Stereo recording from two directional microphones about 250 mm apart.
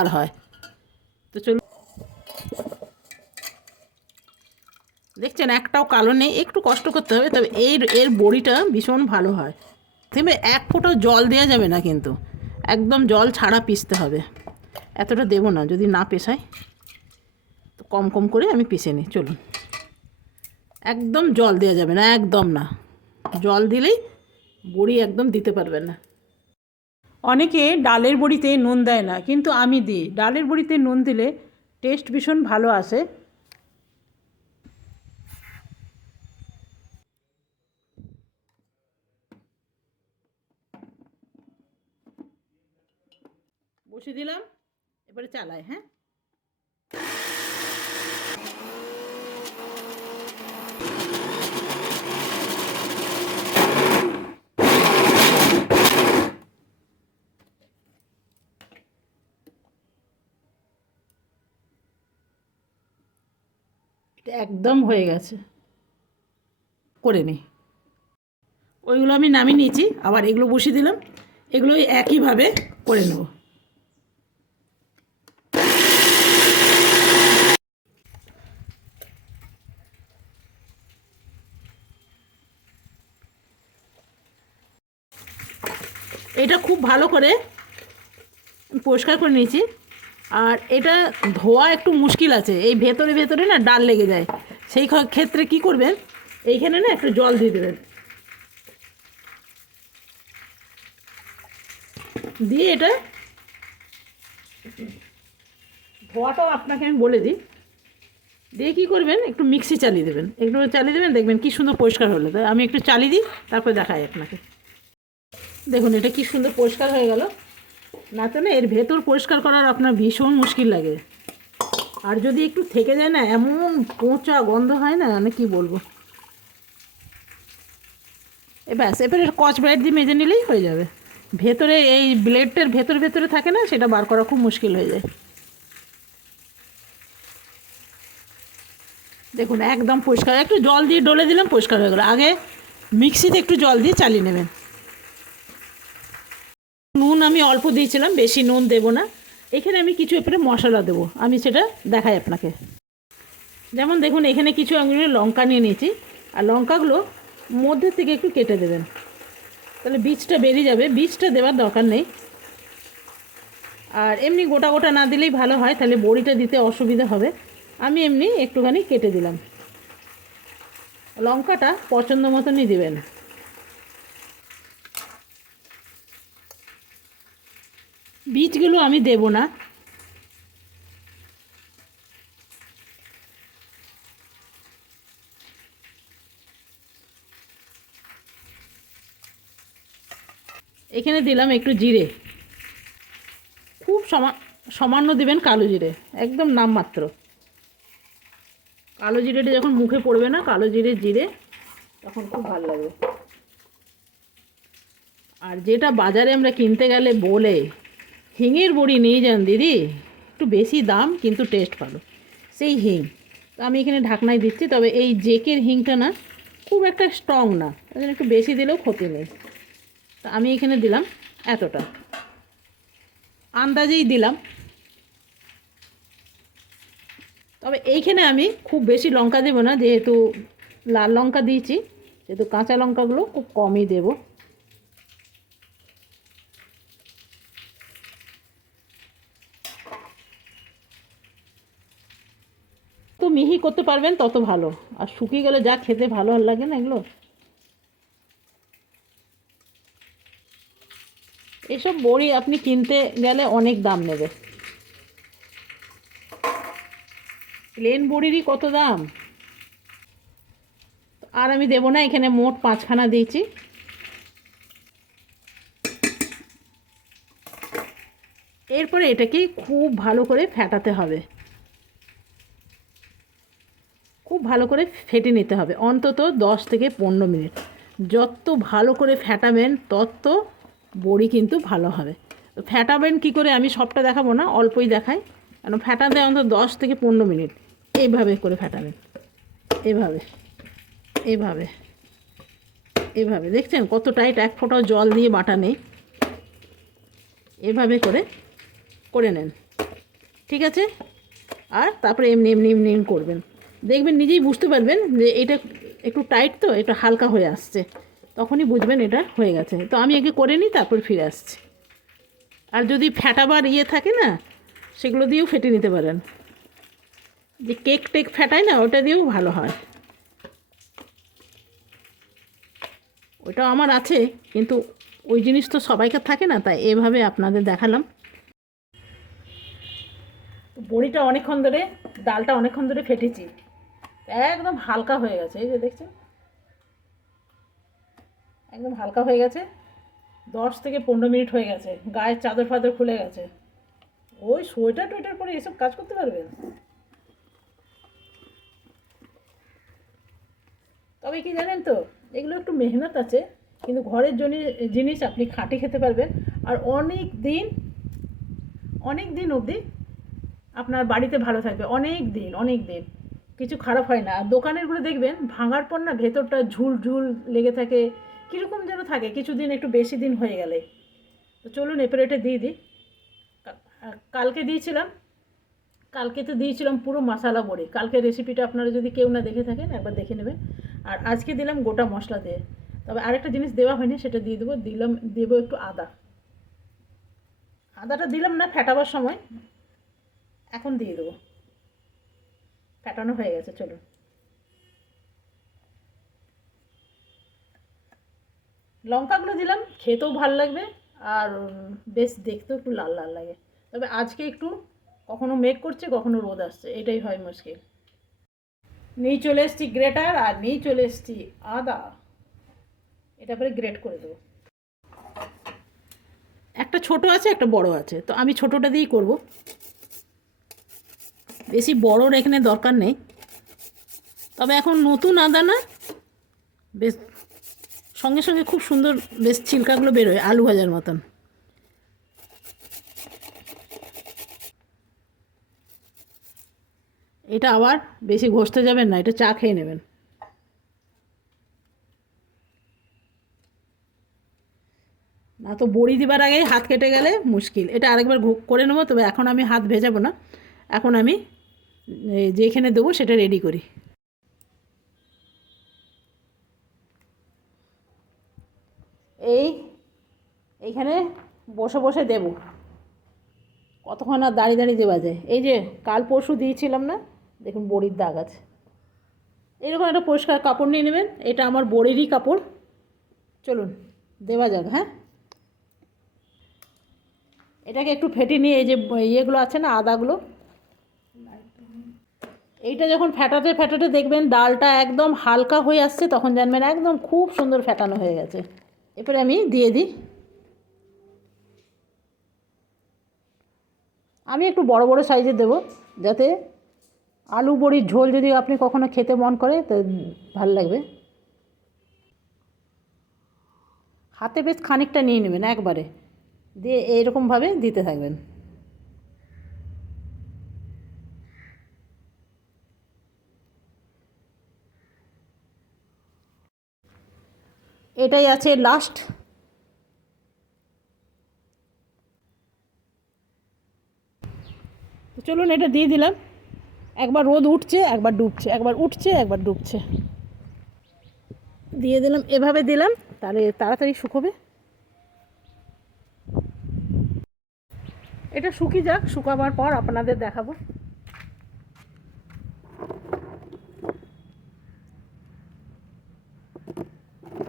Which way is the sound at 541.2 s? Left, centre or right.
Centre.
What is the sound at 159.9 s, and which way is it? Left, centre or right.
Speech, right.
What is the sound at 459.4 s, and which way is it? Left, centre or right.
A woman's voice, centre.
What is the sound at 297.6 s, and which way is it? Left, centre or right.
Speech, right.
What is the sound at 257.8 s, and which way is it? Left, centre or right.
Speech, right.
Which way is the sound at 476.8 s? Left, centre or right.
Left.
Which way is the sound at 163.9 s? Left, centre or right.
Right.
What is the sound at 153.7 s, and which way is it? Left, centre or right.
Speech, right.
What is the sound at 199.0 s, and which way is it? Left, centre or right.
Speech, right.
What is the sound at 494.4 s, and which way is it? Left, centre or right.
A man's voice, centre.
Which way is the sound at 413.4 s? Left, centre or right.
Centre.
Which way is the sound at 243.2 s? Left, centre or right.
Right.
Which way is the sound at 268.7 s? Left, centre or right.
Right.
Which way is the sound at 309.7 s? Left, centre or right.
Right.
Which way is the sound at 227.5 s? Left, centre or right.
Right.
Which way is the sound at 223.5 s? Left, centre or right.
Right.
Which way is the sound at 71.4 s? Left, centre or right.
Right.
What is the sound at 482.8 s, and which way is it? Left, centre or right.
A woman's voice, left.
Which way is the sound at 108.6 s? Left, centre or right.
Right.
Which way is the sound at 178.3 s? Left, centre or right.
Right.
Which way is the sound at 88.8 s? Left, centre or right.
Right.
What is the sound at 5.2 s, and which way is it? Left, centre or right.
Speech, right.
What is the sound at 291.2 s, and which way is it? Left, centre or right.
Speech, right.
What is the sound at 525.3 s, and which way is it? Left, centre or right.
A woman's voice, right.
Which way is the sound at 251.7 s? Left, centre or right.
Right.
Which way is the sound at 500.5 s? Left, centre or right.
Centre.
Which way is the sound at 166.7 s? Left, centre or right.
Right.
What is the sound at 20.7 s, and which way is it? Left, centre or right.
Speech, right.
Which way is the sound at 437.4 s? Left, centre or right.
Right.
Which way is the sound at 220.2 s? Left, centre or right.
Right.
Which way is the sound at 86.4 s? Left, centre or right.
Right.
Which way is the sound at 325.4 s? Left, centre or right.
Right.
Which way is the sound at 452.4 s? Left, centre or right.
Right.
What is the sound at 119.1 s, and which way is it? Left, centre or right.
Speech, right.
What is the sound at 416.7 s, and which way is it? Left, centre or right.
Speech, right.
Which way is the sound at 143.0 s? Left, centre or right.
Right.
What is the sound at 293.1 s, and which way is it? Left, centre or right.
Speech, right.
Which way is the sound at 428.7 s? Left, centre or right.
Right.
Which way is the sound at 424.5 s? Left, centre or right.
Right.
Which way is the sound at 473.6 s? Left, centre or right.
Centre.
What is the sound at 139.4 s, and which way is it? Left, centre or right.
Speech, right.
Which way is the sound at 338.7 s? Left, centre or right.
Centre.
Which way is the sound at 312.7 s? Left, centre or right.
Right.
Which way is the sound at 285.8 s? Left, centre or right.
Right.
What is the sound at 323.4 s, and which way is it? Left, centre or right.
Speech, right.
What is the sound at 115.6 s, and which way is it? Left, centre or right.
A woman's voice, right.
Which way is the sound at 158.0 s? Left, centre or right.
Right.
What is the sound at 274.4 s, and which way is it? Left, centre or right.
A woman's voice, right.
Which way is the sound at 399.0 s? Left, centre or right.
Centre.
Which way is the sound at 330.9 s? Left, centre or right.
Centre.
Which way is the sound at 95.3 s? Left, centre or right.
Right.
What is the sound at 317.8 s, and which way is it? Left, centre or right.
Speech, right.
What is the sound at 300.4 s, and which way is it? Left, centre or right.
Speech, right.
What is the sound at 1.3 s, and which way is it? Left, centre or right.
Speech, right.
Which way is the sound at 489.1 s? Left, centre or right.
Centre.